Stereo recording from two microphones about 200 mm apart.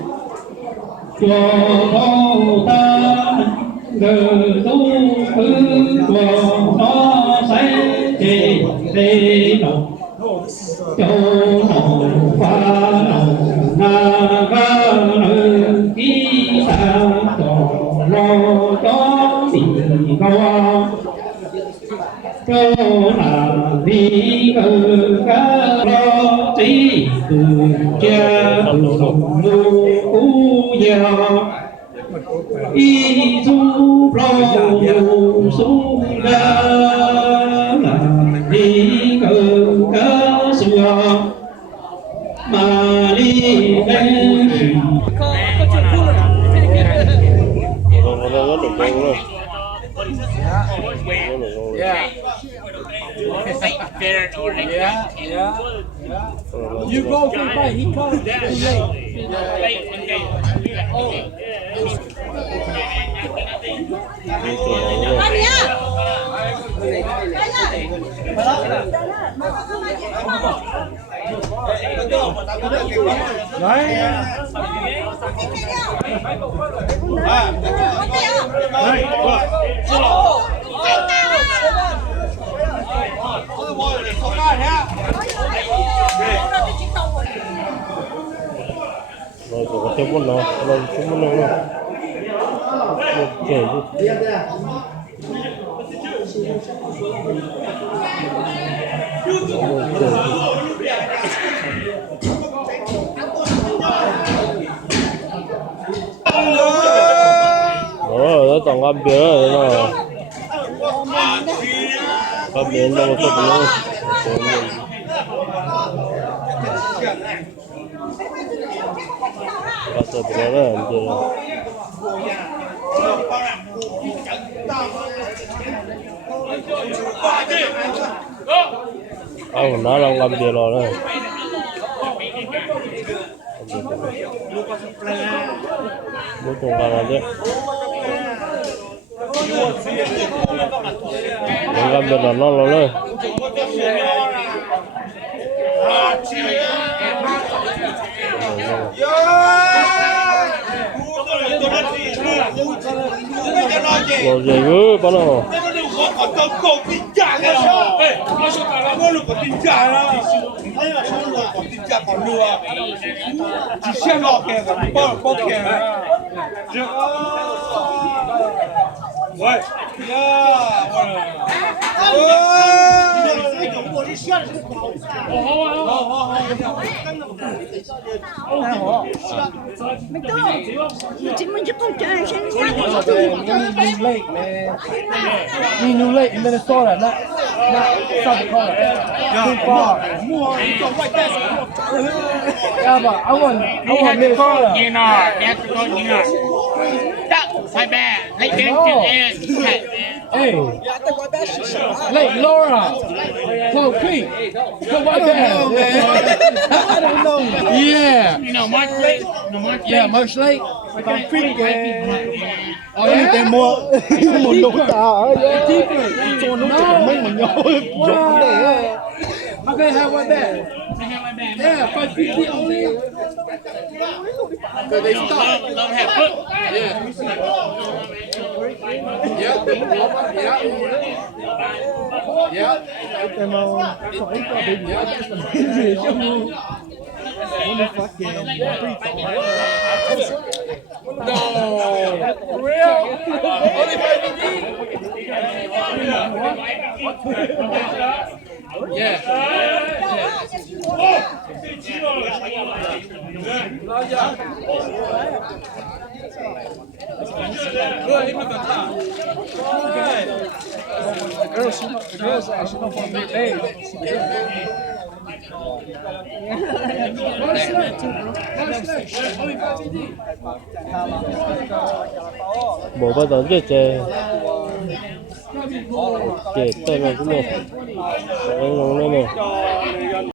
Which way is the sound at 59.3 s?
45° left (ahead or behind).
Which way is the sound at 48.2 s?
40° left (ahead or behind).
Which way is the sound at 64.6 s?
30° left (ahead or behind).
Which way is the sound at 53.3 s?
45° left (ahead or behind).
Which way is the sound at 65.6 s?
35° left (ahead or behind).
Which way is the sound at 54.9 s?
30° left (ahead or behind).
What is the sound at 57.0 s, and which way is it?
Speech, 40° left (ahead or behind).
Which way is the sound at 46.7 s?
Centre (ahead or behind).